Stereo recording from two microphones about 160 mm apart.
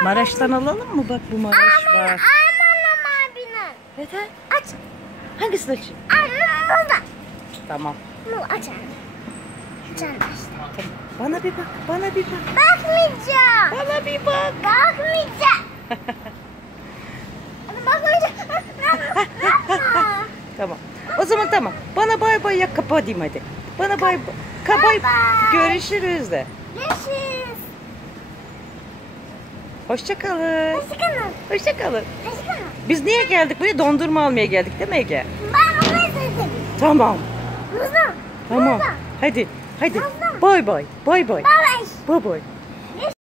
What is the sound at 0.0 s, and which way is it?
A child's voice, 15° left (ahead or behind).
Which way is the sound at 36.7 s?
Centre (ahead or behind).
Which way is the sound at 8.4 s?
35° left (ahead or behind).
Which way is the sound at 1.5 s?
75° left (ahead or behind).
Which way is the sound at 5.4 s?
5° left (ahead or behind).